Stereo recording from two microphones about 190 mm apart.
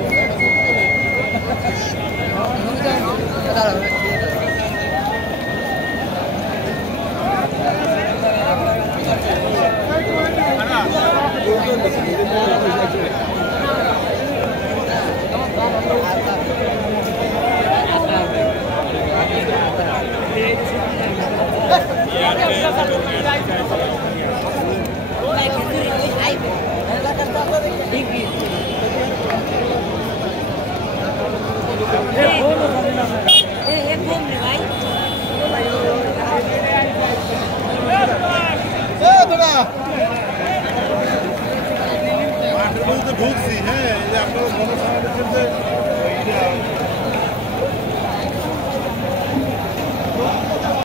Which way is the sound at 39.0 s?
40° right (ahead or behind).